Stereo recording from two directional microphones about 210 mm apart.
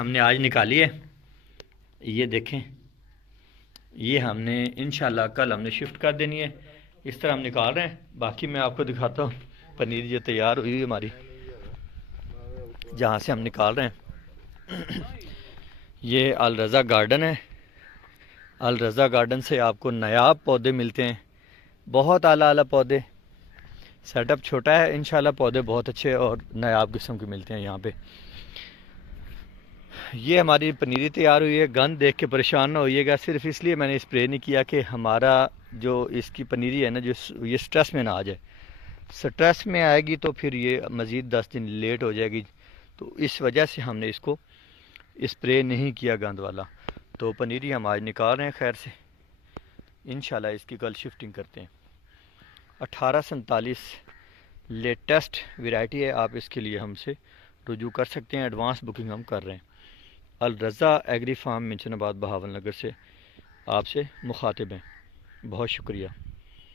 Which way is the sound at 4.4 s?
Centre (ahead or behind).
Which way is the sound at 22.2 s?
15° left (ahead or behind).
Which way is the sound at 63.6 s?
25° left (ahead or behind).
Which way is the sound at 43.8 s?
Centre (ahead or behind).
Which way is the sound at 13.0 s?
15° left (ahead or behind).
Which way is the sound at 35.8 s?
20° left (ahead or behind).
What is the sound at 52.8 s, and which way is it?
Speech, 20° left (ahead or behind).